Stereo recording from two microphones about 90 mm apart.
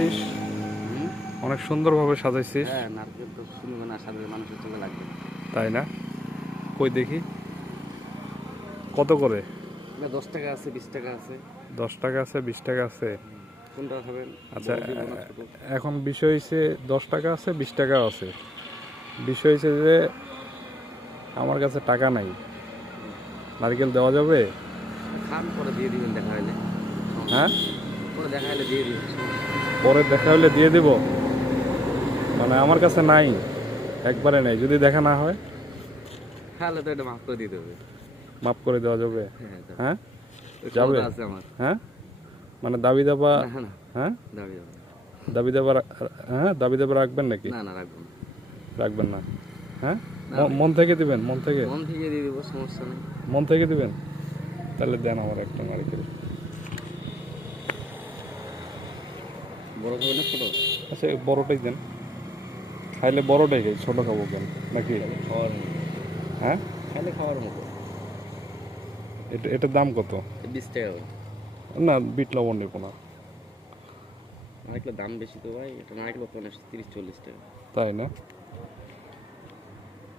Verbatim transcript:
অনেক সুন্দরভাবে সাজাইছিস। হ্যাঁ, নারকেল তো সুন্দর না সাজালে মানুষের চোখে লাগবে, তাই না? কই দেখি কত করে? দশ টাকা আছে, বিশ টাকা আছে। দশ টাকা আছে, বিশ টাকা আছে। কোনটা খাবেন? আচ্ছা, এখন বিষয় হচ্ছে দশ টাকা আছে, বিশ টাকা আছে। বিষয় হচ্ছে যে আমার কাছে টাকা নাই, নারকেল দেওয়া যাবে? খান, পরে দিয়ে দিবেন দেখা হলে। হ্যাঁ, পরে দেখা হলে দিয়ে দিবেন। পরে দেখা হলে দিয়ে দেব মানে আমার কাছে নাই, একবারে নাই। যদি দেখা না হয় তাহলে তো এটা মাফ করে দিতে হবে। মাফ করে দেওয়া যাবে? হ্যাঁ, যাবে। হ্যাঁ, মানে দাবি দাবা? হ্যাঁ, দাবি দাবা দাবি দাবা হ্যাঁ, দাবি দাবা রাখবেন নাকি? না না, রাখবেন। রাখবেন না? হ্যাঁ, মন থেকে দিবেন? মন থেকে? মন থেকে দিয়ে দেব, সমস্যা নেই। মন থেকে দিবেন? তাহলে দেন আমার একটা নারকেল। বড় খাবেন না ছোট? আচ্ছা, বড়টাই দেন। খাইলে বড়টাই খাই, ছোট খাবো কেন? নাকি খাওয়ার? হ্যাঁ, খাইলে খাওয়ার মতো। এটা এটার দাম কত? বিশ টাকা। না, বিট লবণ নেবো না। নারকেলের দাম বেশি তো ভাই, এটা নারকেল তিরিশ চল্লিশ টাকা। তাই না?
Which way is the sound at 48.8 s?
90° right.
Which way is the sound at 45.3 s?
75° right (ahead or behind).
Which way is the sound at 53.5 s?
90° right.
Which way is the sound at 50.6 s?
90° right.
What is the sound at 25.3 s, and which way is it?
Speech, 5° right (ahead or behind).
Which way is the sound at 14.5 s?
20° right (ahead or behind).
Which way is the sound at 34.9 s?
55° right (ahead or behind).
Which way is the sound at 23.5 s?
50° right (ahead or behind).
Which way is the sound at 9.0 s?
25° right (ahead or behind).